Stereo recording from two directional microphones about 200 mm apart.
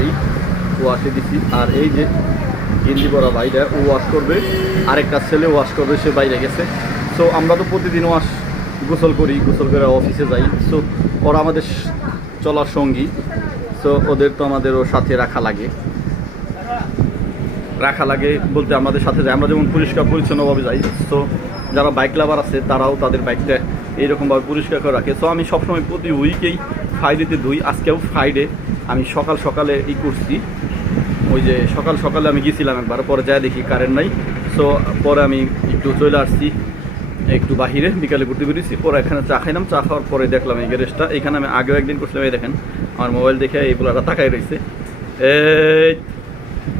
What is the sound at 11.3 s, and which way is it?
Speech, 5° left (ahead or behind).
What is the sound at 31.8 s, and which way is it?
Speech, 10° right (ahead or behind).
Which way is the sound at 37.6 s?
10° right (ahead or behind).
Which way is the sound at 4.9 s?
5° left (ahead or behind).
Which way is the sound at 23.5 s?
5° right (ahead or behind).